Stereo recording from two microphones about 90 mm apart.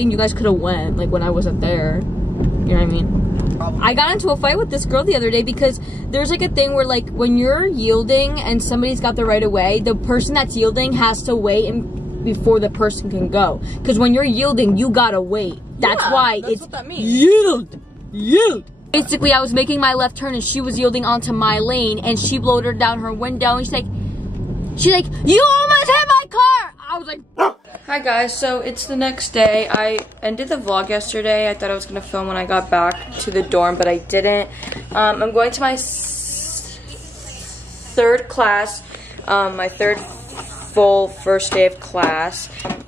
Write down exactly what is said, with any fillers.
You guys could have went, like, when I wasn't there. You know what I mean? Probably. I got into a fight with this girl the other day because there's, like, a thing where, like, when you're yielding and somebody's got the right of way, the person that's yielding has to wait and before the person can go. Because when you're yielding, you gotta wait. That's yeah, why that's it's what that means. Yield! Yield! Basically, I was making my left turn and she was yielding onto my lane and she blowed her down her window and she's like, she's like, you almost hit my car! I was like, ah. Hi guys, so it's the next day. I ended the vlog yesterday. I thought I was gonna film when I got back to the dorm, but I didn't. Um, I'm going to my s third class, um, my third full first day of class.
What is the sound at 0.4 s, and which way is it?
A woman's voice, 20° left (ahead or behind).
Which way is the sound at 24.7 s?
15° left (ahead or behind).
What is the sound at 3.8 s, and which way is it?
A woman's voice, 20° left (ahead or behind).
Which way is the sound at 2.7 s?
20° left (ahead or behind).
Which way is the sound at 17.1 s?
20° left (ahead or behind).